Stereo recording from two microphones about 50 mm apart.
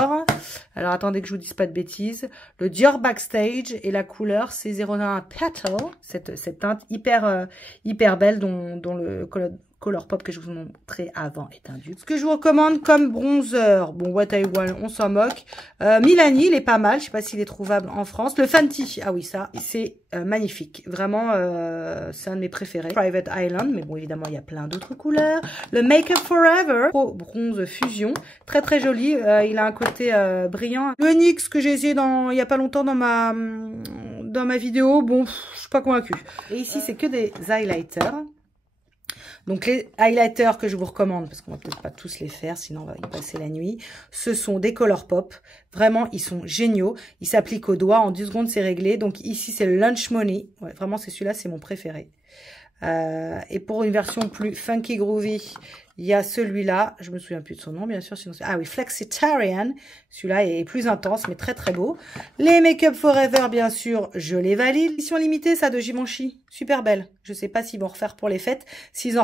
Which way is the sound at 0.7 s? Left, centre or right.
Left.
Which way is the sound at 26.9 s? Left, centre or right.
Left.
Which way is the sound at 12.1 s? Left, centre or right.
Centre.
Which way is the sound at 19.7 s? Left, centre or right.
Left.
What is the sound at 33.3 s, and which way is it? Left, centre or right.
Speech, centre.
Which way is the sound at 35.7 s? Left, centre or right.
Centre.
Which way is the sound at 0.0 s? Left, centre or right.
Centre.